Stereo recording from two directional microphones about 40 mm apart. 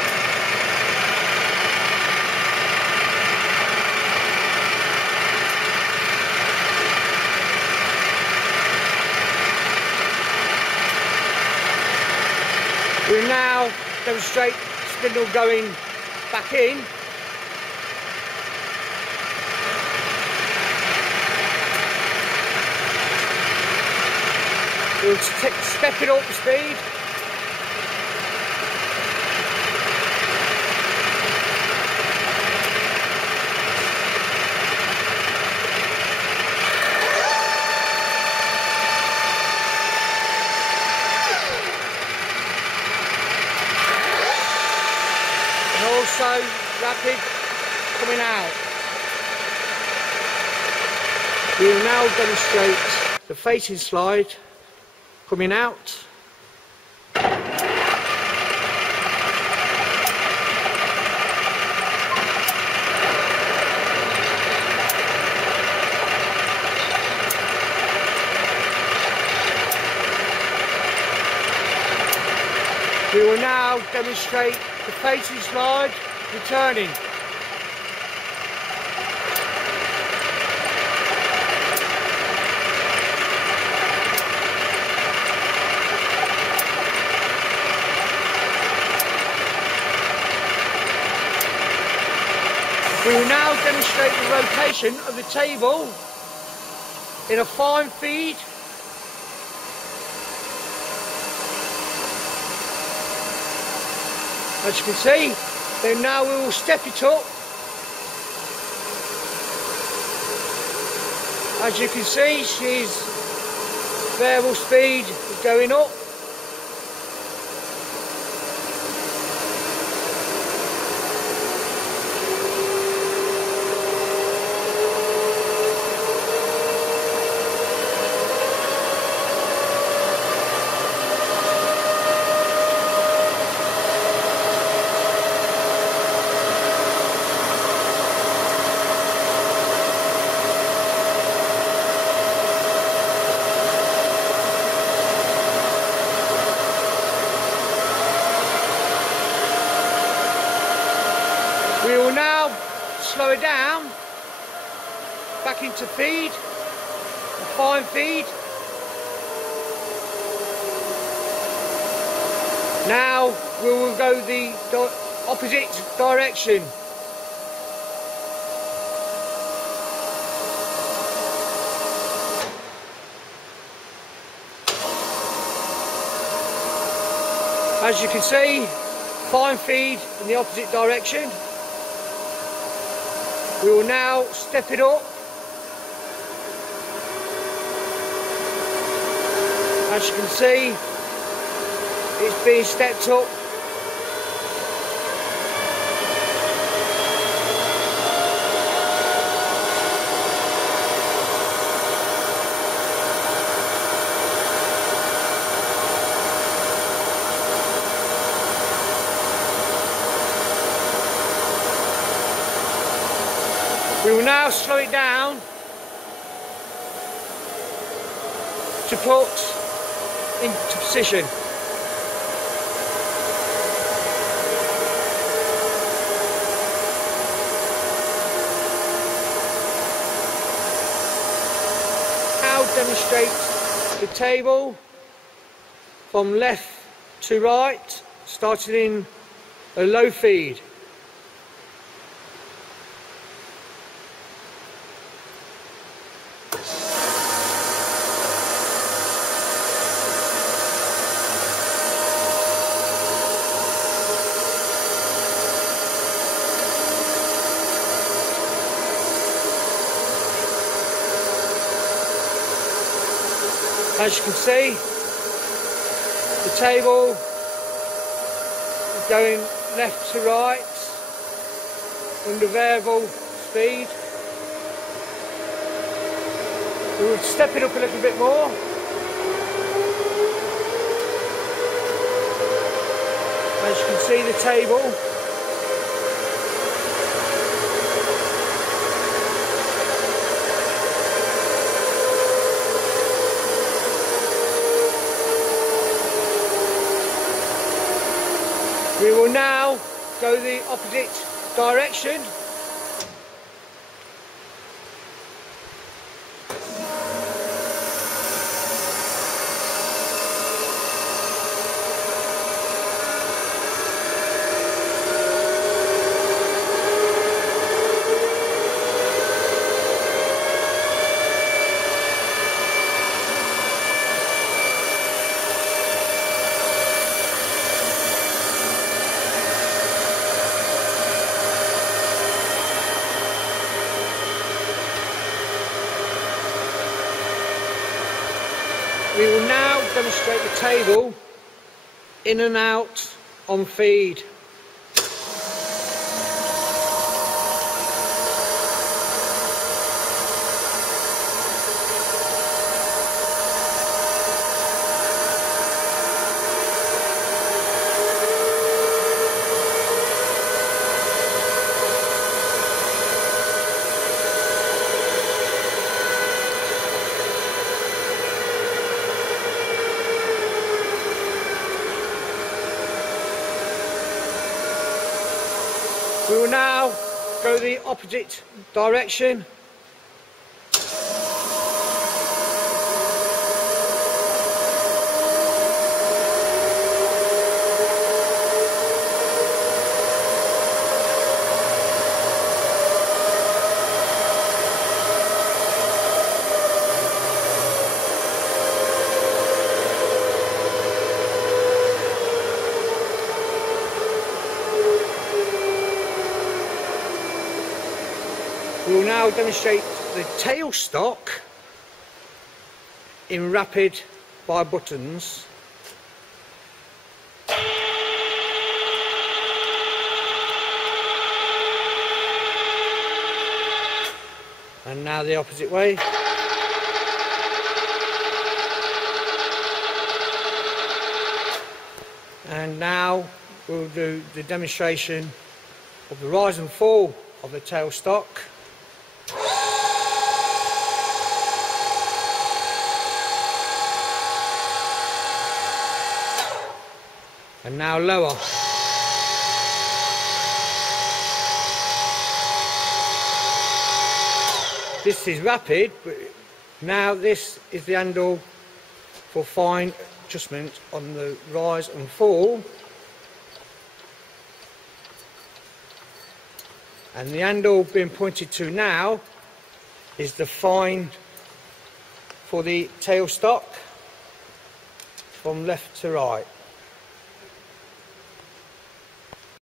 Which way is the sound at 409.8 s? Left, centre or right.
Centre.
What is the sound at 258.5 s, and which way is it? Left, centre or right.
Hair dryer, right.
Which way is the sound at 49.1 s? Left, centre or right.
Centre.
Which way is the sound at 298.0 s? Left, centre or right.
Centre.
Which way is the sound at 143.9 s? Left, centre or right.
Centre.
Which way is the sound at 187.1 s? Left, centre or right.
Centre.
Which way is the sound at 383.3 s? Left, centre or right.
Right.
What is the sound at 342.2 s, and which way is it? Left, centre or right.
Speech, centre.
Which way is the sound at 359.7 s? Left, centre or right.
Centre.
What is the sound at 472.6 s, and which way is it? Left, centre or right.
Speech, right.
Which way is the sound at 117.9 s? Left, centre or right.
Centre.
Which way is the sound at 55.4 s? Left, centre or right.
Centre.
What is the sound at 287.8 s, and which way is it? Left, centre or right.
Hair dryer, centre.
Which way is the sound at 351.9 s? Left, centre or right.
Right.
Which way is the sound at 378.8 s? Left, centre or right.
Centre.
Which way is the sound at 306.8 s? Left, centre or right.
Centre.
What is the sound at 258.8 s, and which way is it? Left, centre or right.
Hair dryer, centre.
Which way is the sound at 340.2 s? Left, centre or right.
Right.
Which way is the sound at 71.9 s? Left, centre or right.
Centre.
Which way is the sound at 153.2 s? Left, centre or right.
Centre.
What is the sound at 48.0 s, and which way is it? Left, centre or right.
Speech, centre.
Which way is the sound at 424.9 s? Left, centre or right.
Centre.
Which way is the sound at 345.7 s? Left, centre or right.
Centre.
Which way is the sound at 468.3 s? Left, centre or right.
Right.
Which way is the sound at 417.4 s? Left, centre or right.
Centre.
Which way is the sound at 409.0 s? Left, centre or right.
Centre.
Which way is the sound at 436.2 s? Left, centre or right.
Centre.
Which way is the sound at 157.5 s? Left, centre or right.
Centre.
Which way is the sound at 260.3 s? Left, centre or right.
Centre.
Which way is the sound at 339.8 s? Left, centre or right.
Right.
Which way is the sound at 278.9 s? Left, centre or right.
Right.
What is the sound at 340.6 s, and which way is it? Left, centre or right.
Speech, centre.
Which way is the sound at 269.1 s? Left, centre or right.
Centre.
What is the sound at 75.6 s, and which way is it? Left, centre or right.
Speech, centre.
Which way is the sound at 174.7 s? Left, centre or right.
Centre.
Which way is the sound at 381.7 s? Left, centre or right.
Right.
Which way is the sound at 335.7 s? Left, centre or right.
Right.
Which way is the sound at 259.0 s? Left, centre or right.
Centre.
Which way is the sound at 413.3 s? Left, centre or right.
Centre.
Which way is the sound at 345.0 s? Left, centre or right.
Right.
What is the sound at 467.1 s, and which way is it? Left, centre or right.
Speech, centre.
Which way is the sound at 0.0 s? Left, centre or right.
Centre.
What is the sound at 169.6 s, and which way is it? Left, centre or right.
Hair dryer, centre.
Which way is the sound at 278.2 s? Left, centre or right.
Centre.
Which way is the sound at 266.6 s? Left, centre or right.
Centre.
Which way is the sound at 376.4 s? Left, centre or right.
Centre.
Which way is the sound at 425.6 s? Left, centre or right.
Centre.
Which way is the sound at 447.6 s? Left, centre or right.
Centre.